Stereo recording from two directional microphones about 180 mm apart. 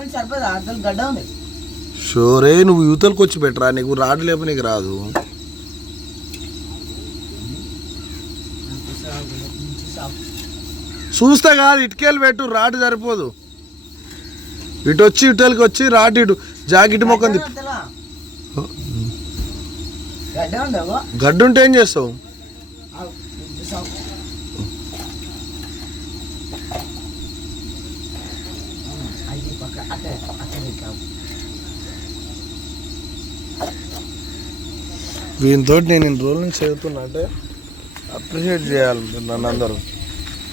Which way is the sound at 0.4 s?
10° right (ahead or behind).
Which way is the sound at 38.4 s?
15° right (ahead or behind).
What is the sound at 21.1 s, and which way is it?
Speech, 25° right (ahead or behind).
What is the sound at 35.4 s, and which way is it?
Speech, 35° right (ahead or behind).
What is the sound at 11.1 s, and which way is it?
Speech, 25° right (ahead or behind).